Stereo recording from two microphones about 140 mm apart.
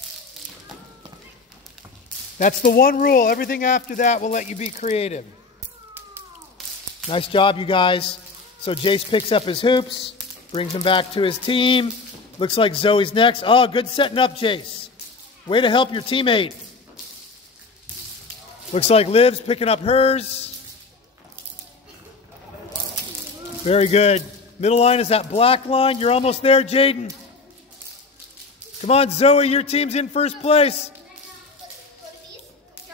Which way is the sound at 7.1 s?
40° left (ahead or behind).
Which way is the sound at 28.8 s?
45° left (ahead or behind).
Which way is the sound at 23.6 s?
45° left (ahead or behind).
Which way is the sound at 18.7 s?
45° left (ahead or behind).